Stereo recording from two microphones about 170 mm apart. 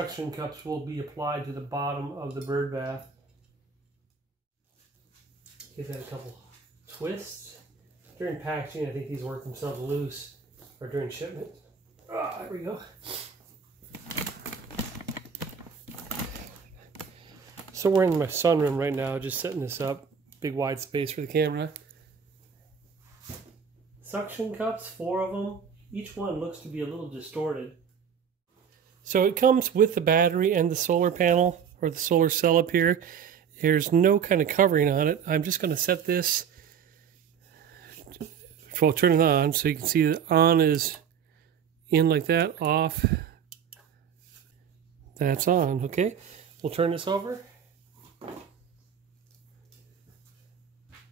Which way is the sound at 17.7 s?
15° right (ahead or behind).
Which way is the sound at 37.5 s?
65° right (ahead or behind).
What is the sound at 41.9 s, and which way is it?
Speech, 70° right (ahead or behind).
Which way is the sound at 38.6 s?
60° right (ahead or behind).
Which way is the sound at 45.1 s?
50° right (ahead or behind).